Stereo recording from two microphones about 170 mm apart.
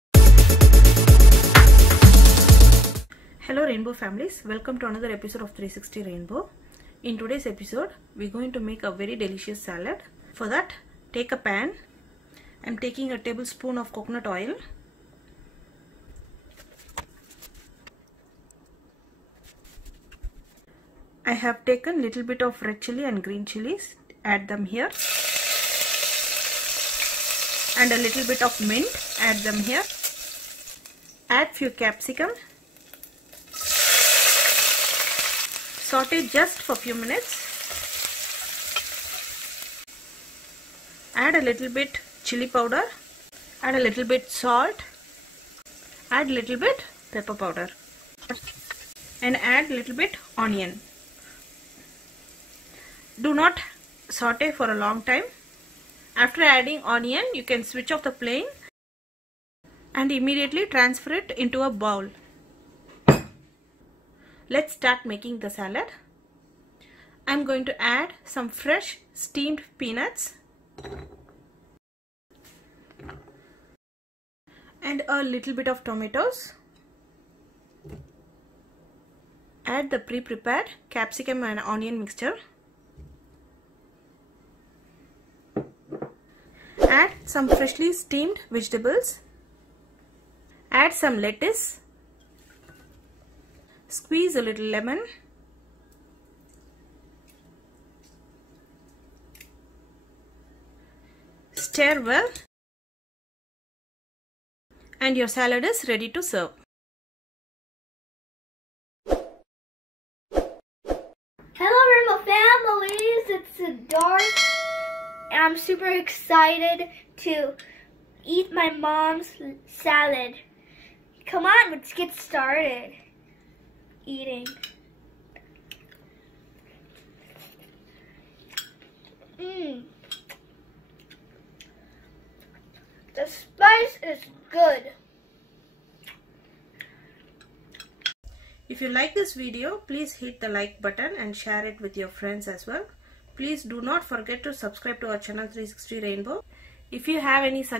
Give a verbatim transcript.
Hello Rainbow families, welcome to another episode of three sixty Rainbow. In today's episode, we're going to make a very delicious salad. For that, take a pan. I'm taking a tablespoon of coconut oil. I have taken little bit of red chili and green chilies. Add them here. And a little bit of mint. Add them here. Add few capsicum. Saute just for a few minutes. Add a little bit chili powder. Add a little bit salt. Add a little bit pepper powder. And add a little bit onion. Do not saute for a long time. After adding onion, you can switch off the flame and immediately transfer it into a bowl. Let's start making the salad. I'm going to add some fresh steamed peanuts and a little bit of tomatoes. Add the pre-prepared capsicum and onion mixture. Add some freshly steamed vegetables. Add some lettuce. Squeeze a little lemon. Stir well. And your salad is ready to serve. Hello Rainbow families, it's Dark and I'm super excited to eat my mom's salad. Come on, let's get started eating. Mmm. The spice is good. If you like this video, please hit the like button and share it with your friends as well. Please do not forget to subscribe to our channel three sixty Rainbow. If you have any suggestions,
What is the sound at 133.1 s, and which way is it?
A child's voice, 10° left (ahead or behind).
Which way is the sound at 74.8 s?
15° right (ahead or behind).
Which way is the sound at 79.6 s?
10° right (ahead or behind).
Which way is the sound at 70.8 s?
Centre (ahead or behind).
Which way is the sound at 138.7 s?
20° right (ahead or behind).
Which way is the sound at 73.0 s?
Centre (ahead or behind).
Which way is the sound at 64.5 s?
5° right (ahead or behind).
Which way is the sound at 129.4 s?
15° left (ahead or behind).